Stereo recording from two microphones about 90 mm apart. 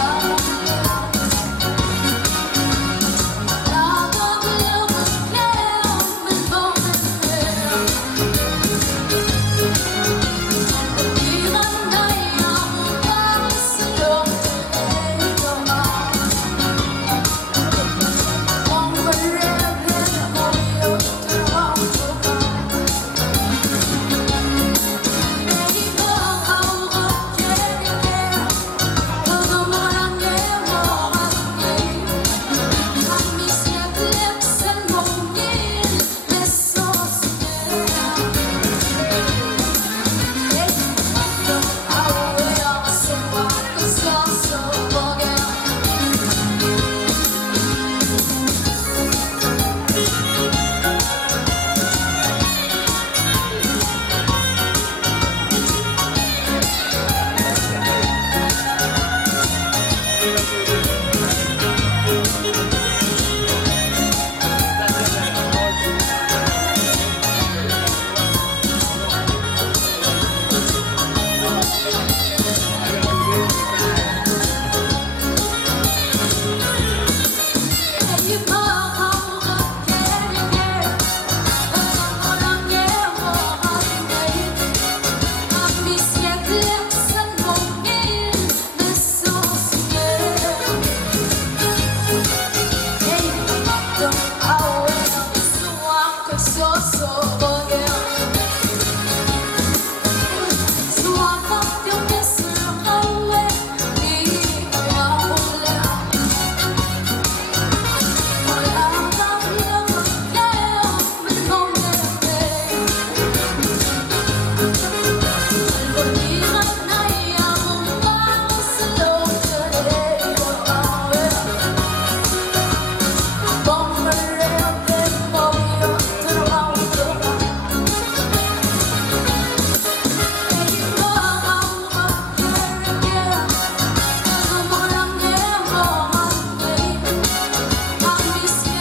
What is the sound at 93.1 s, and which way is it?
Music, 15° left (ahead or behind).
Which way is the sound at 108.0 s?
15° left (ahead or behind).